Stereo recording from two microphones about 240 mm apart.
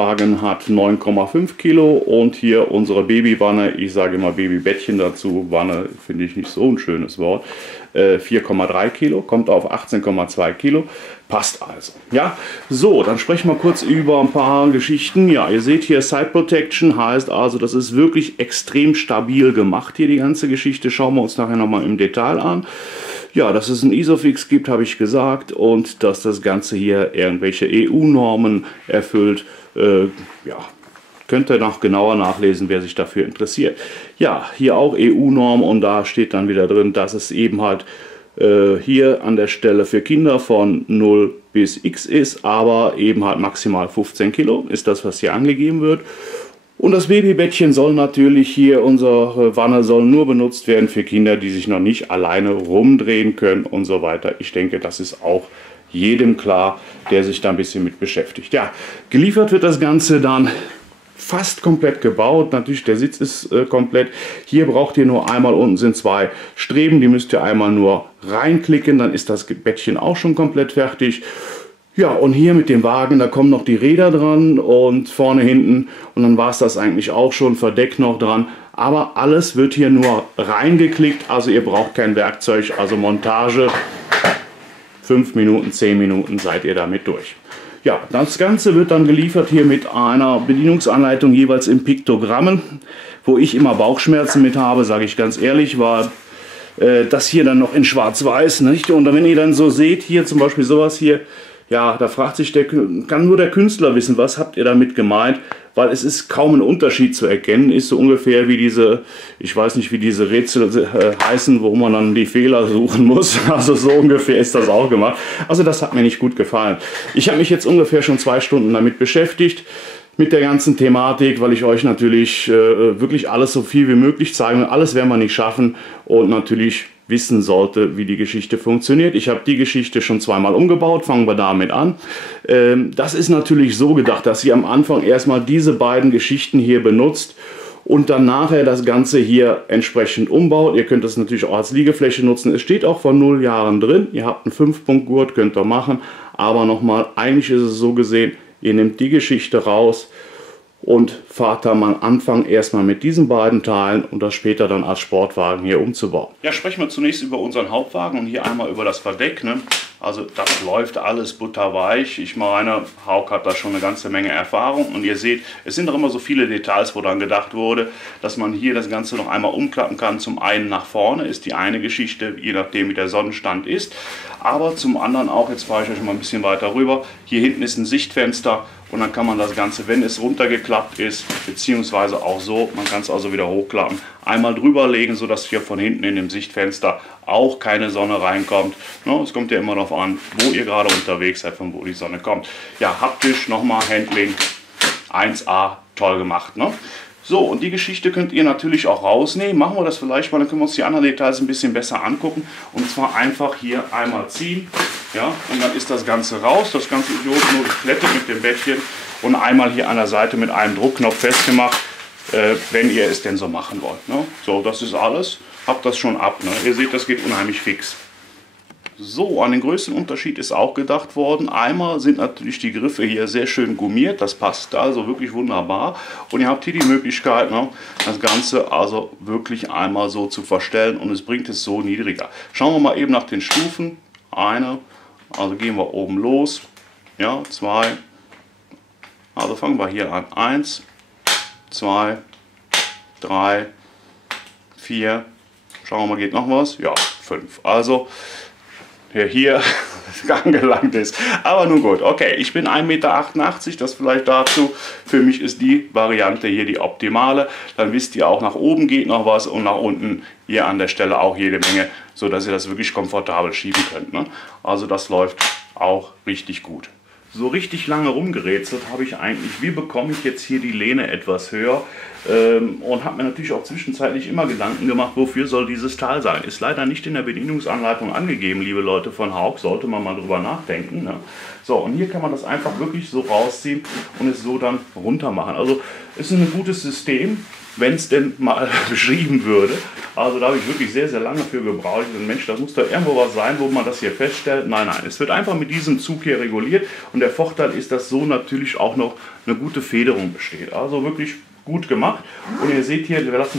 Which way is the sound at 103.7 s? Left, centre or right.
Centre.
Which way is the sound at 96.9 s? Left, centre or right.
Centre.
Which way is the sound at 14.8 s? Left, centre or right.
Centre.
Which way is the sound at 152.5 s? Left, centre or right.
Right.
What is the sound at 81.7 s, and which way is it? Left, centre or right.
Speech, right.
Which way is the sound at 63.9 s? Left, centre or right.
Centre.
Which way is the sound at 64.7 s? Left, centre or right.
Right.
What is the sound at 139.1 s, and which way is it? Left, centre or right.
Speech, centre.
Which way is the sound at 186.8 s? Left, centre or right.
Centre.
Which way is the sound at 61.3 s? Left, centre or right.
Right.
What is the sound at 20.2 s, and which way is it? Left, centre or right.
Speech, centre.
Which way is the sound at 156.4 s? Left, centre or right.
Centre.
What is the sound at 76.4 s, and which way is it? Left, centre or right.
Speech, right.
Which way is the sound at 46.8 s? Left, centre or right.
Centre.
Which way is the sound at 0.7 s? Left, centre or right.
Right.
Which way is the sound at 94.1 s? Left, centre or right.
Right.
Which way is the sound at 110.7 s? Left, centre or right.
Right.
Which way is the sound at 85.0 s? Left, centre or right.
Centre.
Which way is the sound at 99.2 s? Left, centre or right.
Centre.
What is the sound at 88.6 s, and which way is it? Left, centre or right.
Speech, centre.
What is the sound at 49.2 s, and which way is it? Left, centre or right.
Speech, right.